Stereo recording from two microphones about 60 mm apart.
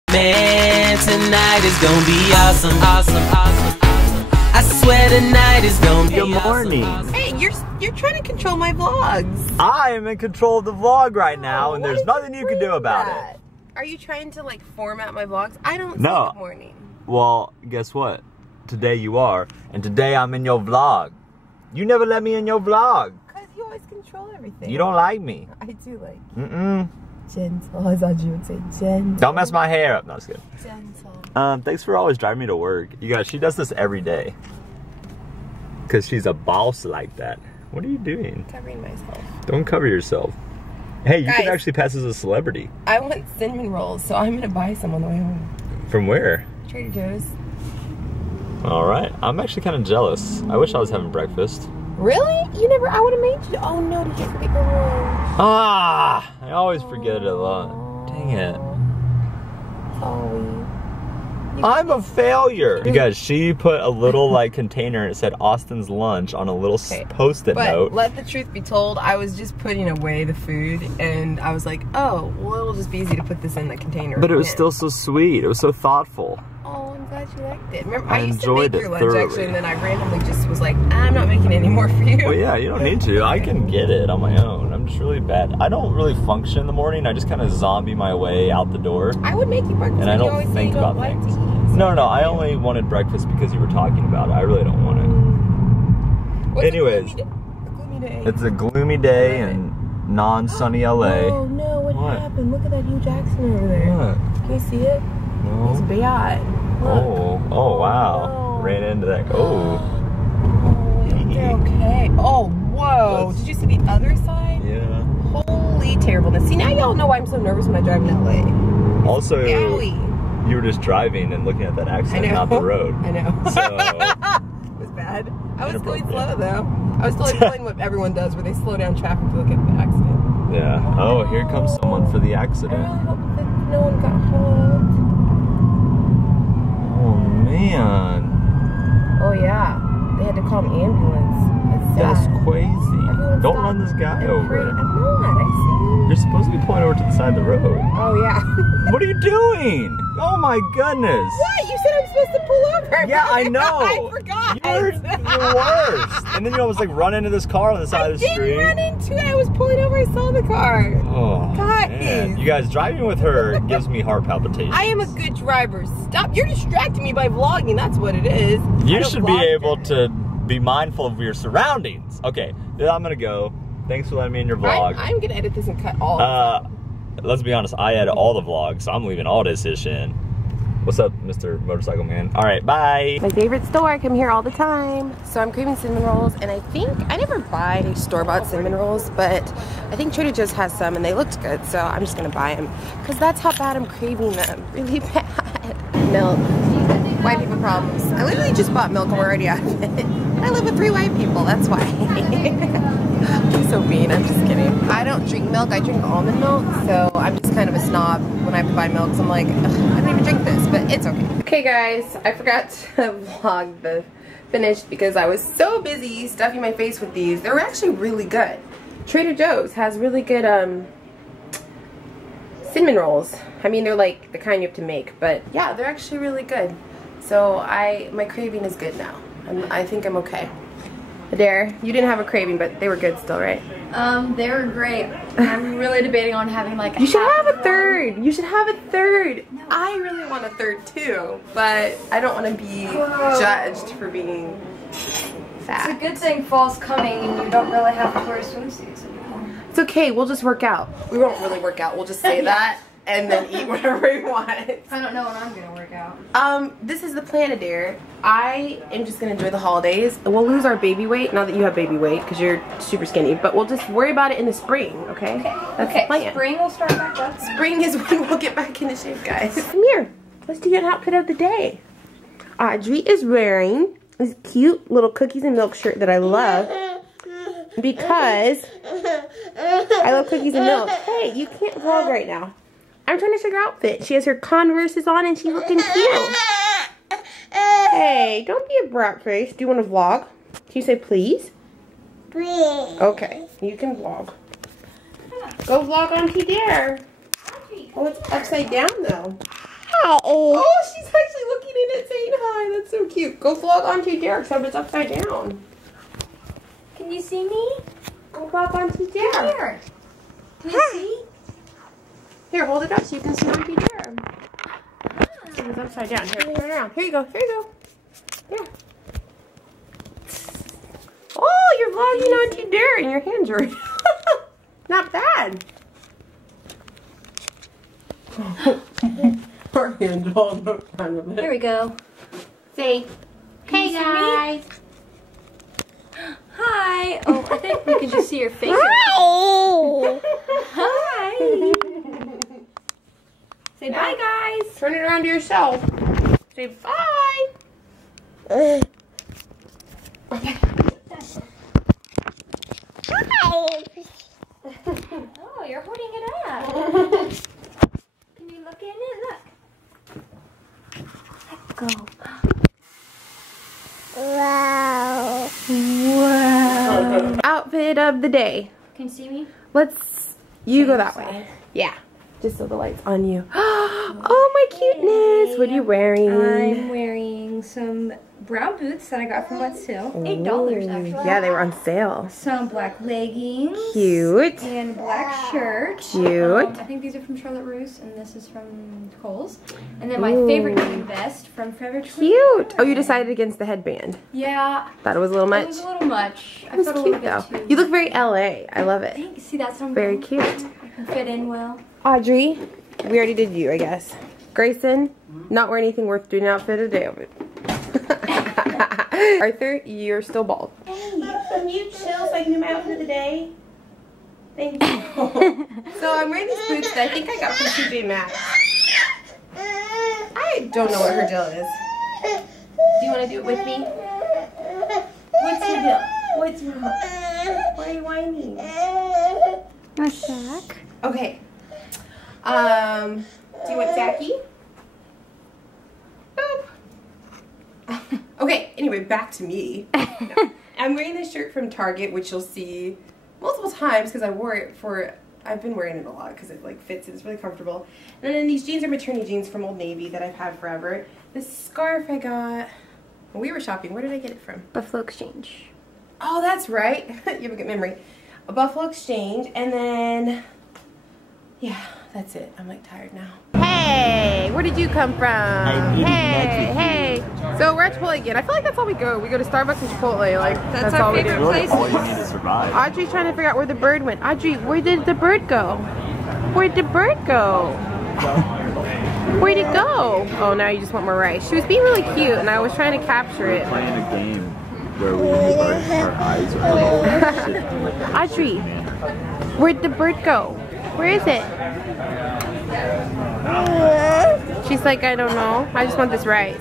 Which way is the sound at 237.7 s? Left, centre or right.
Centre.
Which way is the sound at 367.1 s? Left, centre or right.
Centre.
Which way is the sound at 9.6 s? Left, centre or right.
Right.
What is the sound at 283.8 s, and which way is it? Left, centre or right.
A woman's voice, centre.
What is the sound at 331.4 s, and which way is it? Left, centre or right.
Speech, left.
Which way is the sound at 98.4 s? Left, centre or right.
Centre.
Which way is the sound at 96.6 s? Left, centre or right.
Centre.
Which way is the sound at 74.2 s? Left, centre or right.
Right.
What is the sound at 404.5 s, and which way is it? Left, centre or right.
Speech, centre.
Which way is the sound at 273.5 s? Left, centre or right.
Left.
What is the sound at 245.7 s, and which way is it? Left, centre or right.
A woman's voice, centre.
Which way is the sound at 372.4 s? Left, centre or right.
Right.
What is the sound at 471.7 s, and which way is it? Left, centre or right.
Speech, left.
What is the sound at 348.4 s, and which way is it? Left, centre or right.
Speech, centre.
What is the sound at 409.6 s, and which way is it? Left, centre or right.
A woman's voice, centre.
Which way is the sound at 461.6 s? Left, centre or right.
Centre.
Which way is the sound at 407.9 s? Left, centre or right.
Centre.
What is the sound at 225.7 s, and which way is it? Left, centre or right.
A woman's voice, centre.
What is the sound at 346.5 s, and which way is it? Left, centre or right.
A child's voice, right.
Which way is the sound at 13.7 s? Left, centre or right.
Centre.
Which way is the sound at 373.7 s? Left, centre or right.
Centre.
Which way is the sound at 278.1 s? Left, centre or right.
Left.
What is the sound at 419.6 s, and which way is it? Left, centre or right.
Baby cry, centre.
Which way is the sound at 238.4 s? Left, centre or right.
Centre.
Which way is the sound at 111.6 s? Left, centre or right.
Centre.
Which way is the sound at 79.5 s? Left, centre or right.
Centre.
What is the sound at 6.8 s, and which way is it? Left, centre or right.
Speech, centre.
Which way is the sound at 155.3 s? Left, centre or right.
Left.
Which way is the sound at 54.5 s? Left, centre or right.
Right.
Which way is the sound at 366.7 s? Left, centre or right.
Right.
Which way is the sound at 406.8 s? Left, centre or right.
Centre.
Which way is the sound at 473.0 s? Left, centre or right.
Centre.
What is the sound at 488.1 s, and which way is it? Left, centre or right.
Speech, right.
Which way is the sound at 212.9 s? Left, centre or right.
Centre.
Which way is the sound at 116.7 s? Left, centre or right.
Left.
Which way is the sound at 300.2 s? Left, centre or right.
Centre.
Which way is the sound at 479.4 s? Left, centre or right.
Centre.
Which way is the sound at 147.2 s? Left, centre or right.
Centre.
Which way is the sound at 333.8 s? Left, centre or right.
Left.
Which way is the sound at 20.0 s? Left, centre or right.
Centre.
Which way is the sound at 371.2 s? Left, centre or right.
Right.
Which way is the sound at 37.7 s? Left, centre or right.
Centre.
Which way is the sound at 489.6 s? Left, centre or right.
Centre.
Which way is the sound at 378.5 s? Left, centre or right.
Centre.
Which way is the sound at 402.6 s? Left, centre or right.
Centre.